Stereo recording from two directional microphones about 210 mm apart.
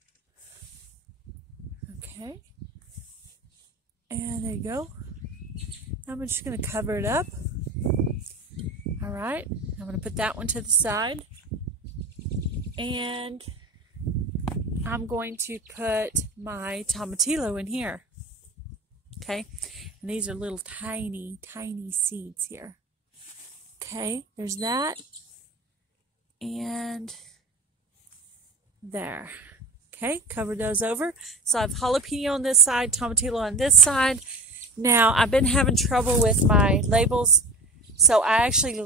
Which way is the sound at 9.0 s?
10° right (ahead or behind).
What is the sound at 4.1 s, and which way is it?
Speech, 15° right (ahead or behind).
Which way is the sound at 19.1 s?
Centre (ahead or behind).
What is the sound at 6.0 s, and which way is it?
Speech, 10° right (ahead or behind).